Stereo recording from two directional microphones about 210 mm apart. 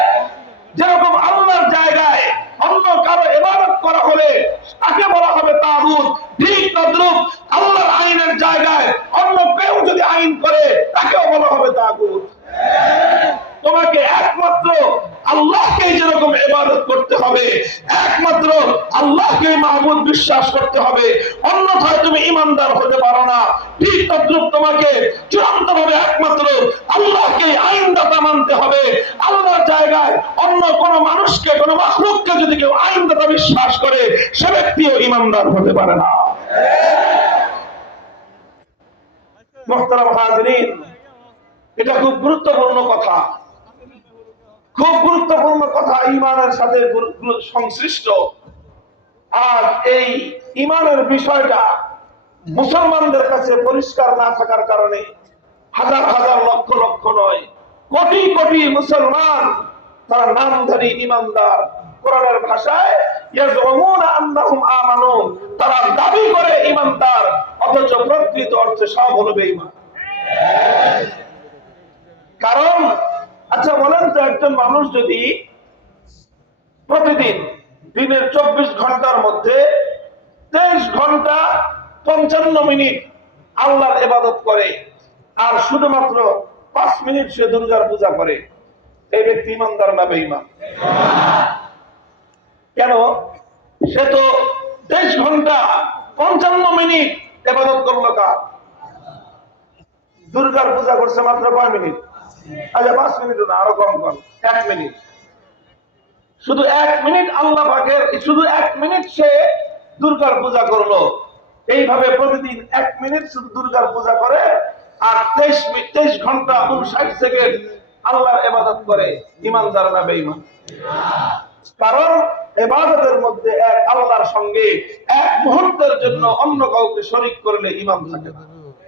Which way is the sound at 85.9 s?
35° right (ahead or behind).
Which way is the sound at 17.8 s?
30° right (ahead or behind).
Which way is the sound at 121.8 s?
30° right (ahead or behind).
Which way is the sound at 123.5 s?
30° right (ahead or behind).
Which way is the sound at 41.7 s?
30° right (ahead or behind).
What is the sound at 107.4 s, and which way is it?
A man's voice, 30° right (ahead or behind).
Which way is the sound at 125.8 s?
15° right (ahead or behind).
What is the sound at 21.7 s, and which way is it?
A man's voice, 30° right (ahead or behind).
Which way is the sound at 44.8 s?
30° right (ahead or behind).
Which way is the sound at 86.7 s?
30° right (ahead or behind).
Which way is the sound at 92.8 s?
30° right (ahead or behind).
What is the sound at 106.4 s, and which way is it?
A man's voice, 30° right (ahead or behind).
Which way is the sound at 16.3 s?
30° right (ahead or behind).